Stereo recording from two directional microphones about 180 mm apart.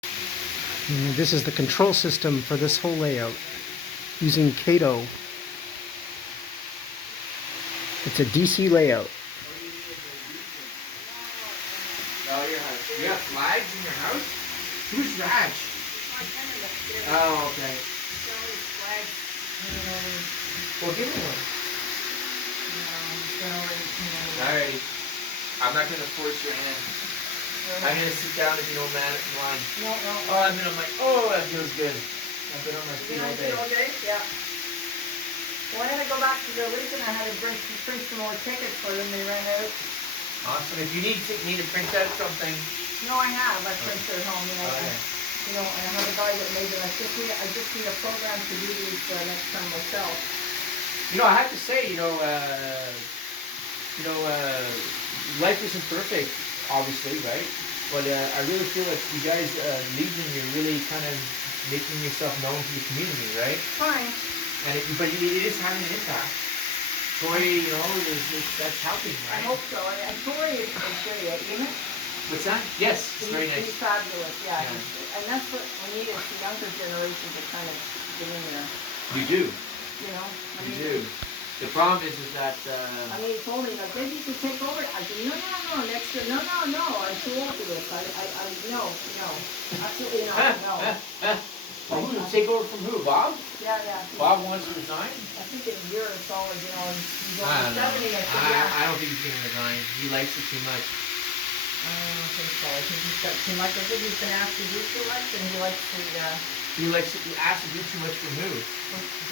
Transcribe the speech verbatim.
And this is the control system for this whole layout using Kato. It's a D C layout. You have flags in your house? Who's Raj? Oh, okay. Well, give me one. Alrighty. I'm not going to force your hand. I'm going to sit down if you don't mind. No, no. Oh, I've been on my... Oh, that feels good. I've been on my feet all day. all day? Yeah. Well, I had to go back to the Legion. I had to bring some, print some more tickets for them. They ran out. Awesome. If you need to, need to print out something... No, I have. I printed at home. You know, oh, yeah. I, you know, I have a guy that made it. I just need, I just need a program to do these uh, next time myself. You know, I have to say, you know, uh, you know, uh, life isn't perfect, obviously, right? But uh, I really feel like you guys, uh, Legion, you're really kind of making yourself known to the community, right? Fine. And it, but it, it is having an impact. Tori, you know, there's, there's, that's helping, right? I hope so. I mean, Tori is great, isn't it? What's that? Yes, it's he's, very nice. He's fabulous, yeah. yeah. He's, and that's what we need is the younger generation to kind of get in there. You do. You know? I you mean, do. The problem is, is that... Uh, I mean, it's only like, maybe you can take over. I said, no, no, no, next year, no, no, no, I'm too old for this. I, I, I, no, no, absolutely no, no. Well, who, I, take over from who, Bob? Yeah, yeah. Bob wants to resign? I think in a year or so, you know, he's only seventy. I, said, I, yeah. I don't think he's going to resign. He likes it too much. I don't think so. I think he's got too much. I think he's been asked to do too much, and he likes to... Uh, he likes to be asked to do too much from who?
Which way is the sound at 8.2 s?
15° left (ahead or behind).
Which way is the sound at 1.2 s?
15° left (ahead or behind).